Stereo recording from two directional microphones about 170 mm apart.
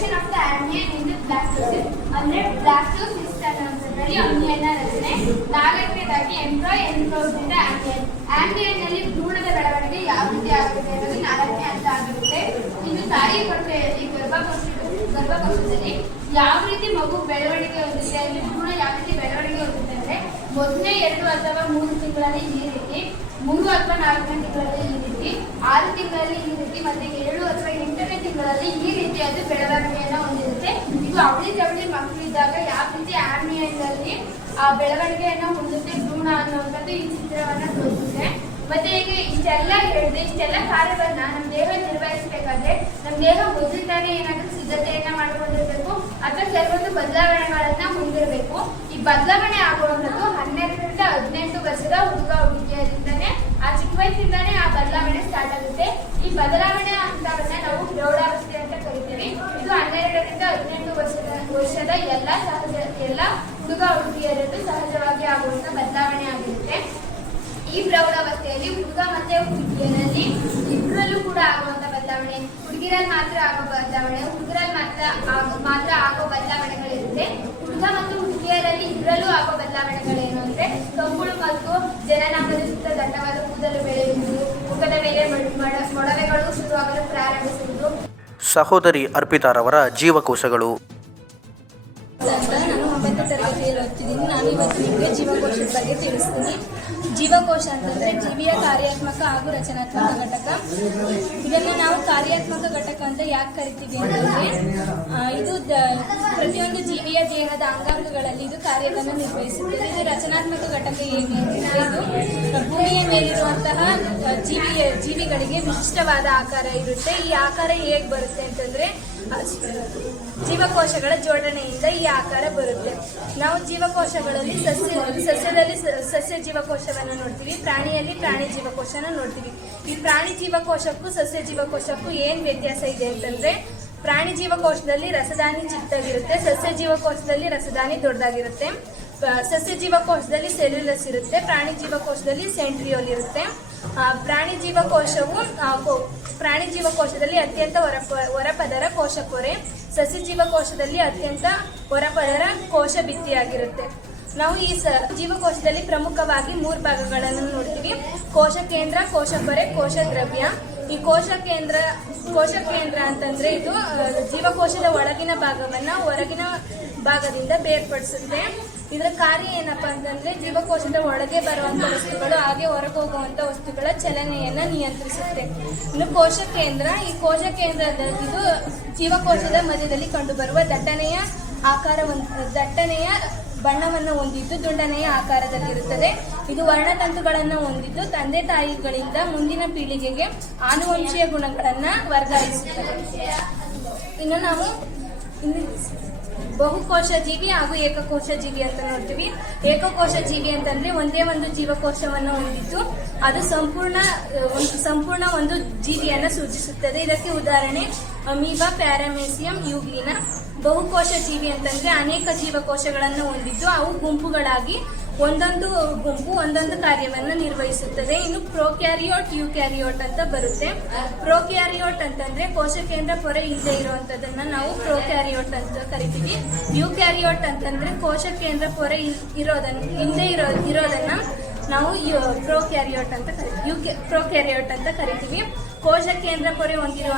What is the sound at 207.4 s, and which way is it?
A woman's voice, 15° right (ahead or behind).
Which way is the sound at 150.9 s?
10° right (ahead or behind).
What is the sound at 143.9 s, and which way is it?
A woman's voice, 15° right (ahead or behind).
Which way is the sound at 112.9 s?
25° right (ahead or behind).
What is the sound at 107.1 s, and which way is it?
A woman's voice, 25° right (ahead or behind).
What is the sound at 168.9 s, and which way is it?
A woman's voice, 20° right (ahead or behind).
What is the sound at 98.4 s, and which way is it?
A woman's voice, 25° right (ahead or behind).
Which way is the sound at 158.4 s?
20° right (ahead or behind).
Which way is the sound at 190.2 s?
20° right (ahead or behind).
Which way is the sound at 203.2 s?
20° right (ahead or behind).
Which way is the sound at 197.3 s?
20° right (ahead or behind).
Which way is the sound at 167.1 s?
15° right (ahead or behind).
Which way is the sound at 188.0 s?
20° right (ahead or behind).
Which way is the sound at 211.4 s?
15° right (ahead or behind).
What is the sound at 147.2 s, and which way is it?
A woman's voice, 10° right (ahead or behind).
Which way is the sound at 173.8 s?
20° right (ahead or behind).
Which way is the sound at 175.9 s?
20° right (ahead or behind).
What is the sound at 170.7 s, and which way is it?
A woman's voice, 20° right (ahead or behind).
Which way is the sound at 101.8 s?
25° right (ahead or behind).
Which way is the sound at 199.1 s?
15° right (ahead or behind).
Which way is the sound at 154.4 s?
15° right (ahead or behind).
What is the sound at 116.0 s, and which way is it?
A woman's voice, 10° right (ahead or behind).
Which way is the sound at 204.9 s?
15° right (ahead or behind).